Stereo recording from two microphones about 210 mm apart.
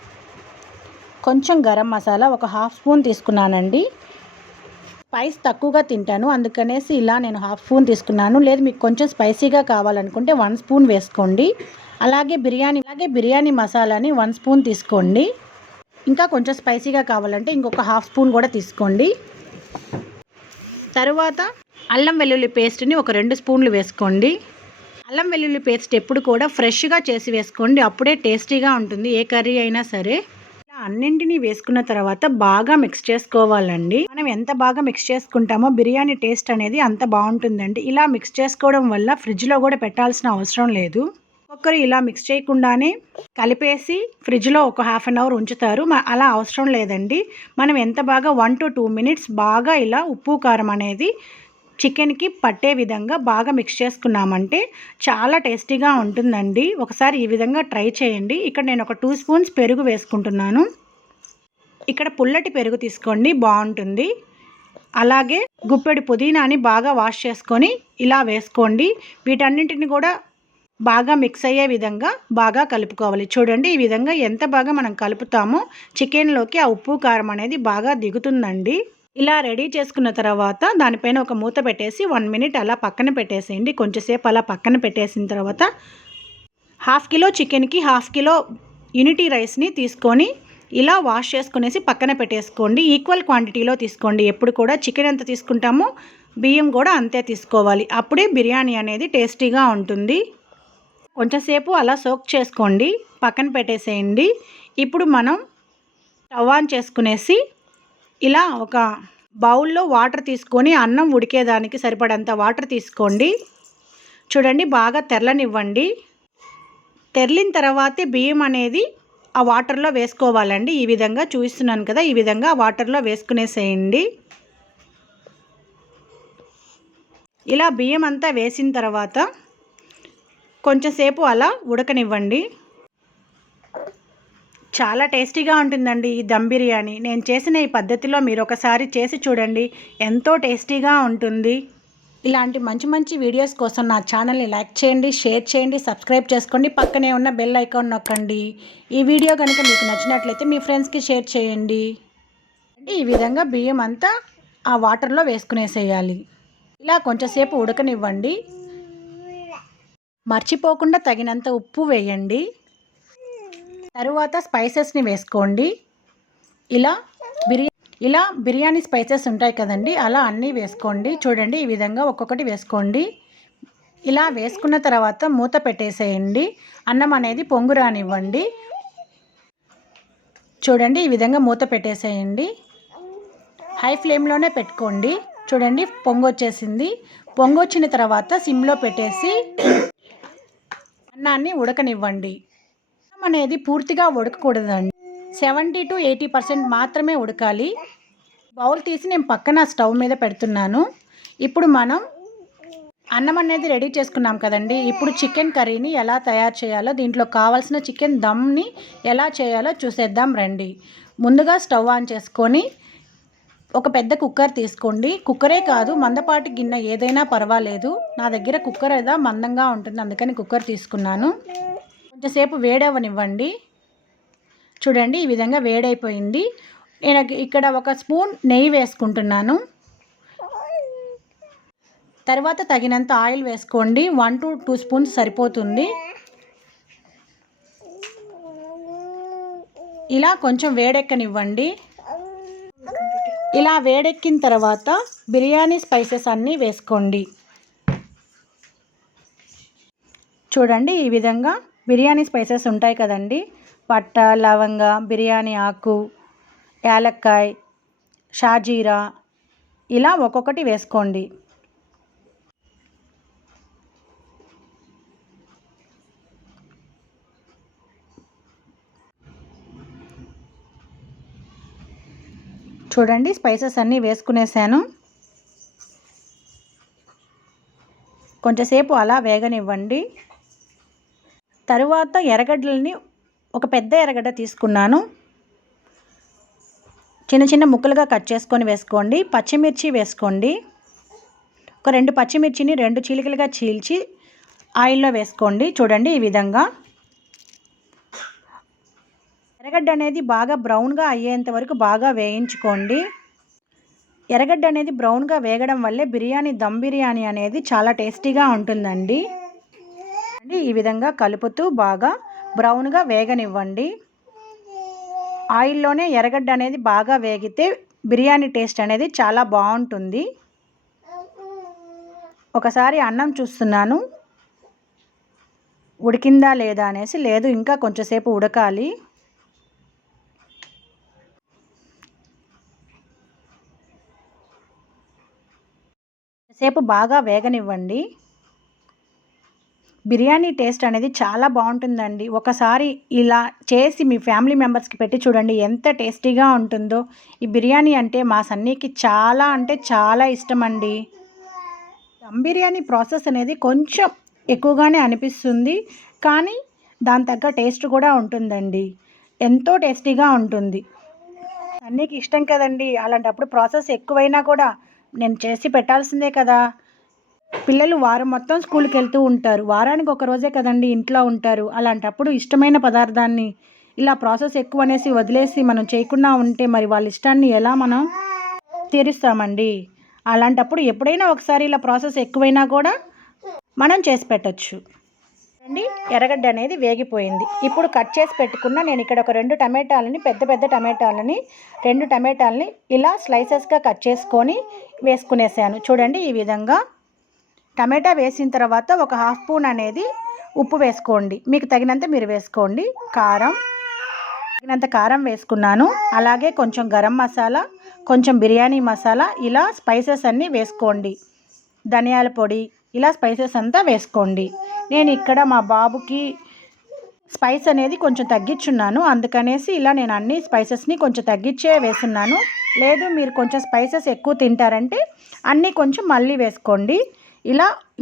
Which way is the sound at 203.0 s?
20° left (ahead or behind).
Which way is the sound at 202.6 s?
40° left (ahead or behind).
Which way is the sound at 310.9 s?
10° right (ahead or behind).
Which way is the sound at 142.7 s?
25° left (ahead or behind).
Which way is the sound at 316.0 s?
10° right (ahead or behind).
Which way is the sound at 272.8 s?
15° left (ahead or behind).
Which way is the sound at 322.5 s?
10° right (ahead or behind).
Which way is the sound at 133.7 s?
35° left (ahead or behind).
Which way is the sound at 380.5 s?
10° left (ahead or behind).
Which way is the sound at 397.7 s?
15° right (ahead or behind).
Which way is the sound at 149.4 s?
Centre (ahead or behind).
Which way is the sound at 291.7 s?
5° left (ahead or behind).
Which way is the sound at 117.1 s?
5° left (ahead or behind).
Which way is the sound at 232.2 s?
20° left (ahead or behind).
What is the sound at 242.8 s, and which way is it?
Speech, 15° left (ahead or behind).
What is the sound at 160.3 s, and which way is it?
Speech, 30° left (ahead or behind).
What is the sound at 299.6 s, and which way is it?
Speech, 10° left (ahead or behind).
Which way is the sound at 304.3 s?
10° left (ahead or behind).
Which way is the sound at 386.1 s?
10° left (ahead or behind).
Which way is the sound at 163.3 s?
35° left (ahead or behind).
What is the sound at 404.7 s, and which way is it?
A woman's voice, 10° left (ahead or behind).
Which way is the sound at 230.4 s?
40° left (ahead or behind).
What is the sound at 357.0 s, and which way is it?
A woman's voice, 10° left (ahead or behind).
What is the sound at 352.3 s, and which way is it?
Speech, 15° left (ahead or behind).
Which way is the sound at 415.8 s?
10° left (ahead or behind).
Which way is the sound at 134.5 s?
10° left (ahead or behind).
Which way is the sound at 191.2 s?
20° left (ahead or behind).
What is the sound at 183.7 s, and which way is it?
Speech, 20° left (ahead or behind).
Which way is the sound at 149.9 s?
25° left (ahead or behind).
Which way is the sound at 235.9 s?
40° left (ahead or behind).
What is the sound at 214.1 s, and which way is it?
Speech, 20° left (ahead or behind).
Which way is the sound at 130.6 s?
5° left (ahead or behind).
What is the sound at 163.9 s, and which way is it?
Speech, 20° left (ahead or behind).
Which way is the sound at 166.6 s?
20° left (ahead or behind).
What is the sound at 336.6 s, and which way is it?
Speech, 10° left (ahead or behind).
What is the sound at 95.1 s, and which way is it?
A woman's voice, centre (ahead or behind).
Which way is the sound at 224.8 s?
25° left (ahead or behind).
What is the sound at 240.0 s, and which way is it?
Speech, 25° left (ahead or behind).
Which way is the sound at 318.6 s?
5° left (ahead or behind).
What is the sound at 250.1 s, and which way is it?
A woman's voice, 10° left (ahead or behind).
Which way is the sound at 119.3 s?
Centre (ahead or behind).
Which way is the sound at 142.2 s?
25° left (ahead or behind).